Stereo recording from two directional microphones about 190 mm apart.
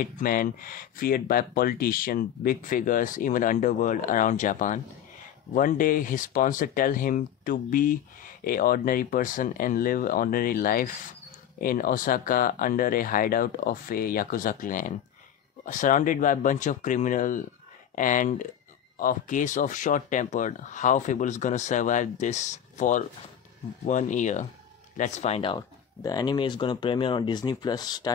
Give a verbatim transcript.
hitman feared by politicians, big figures, even underworld around Japan. One day his sponsor tell him to be a ordinary person and live ordinary life in Osaka under a hideout of a Yakuza clan, surrounded by a bunch of criminals and a case of short-tempered. How Fable is gonna survive this for one year? Let's find out. The anime is gonna premiere on Disney Plus starting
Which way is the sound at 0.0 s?
50° left (ahead or behind).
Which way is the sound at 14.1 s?
45° left (ahead or behind).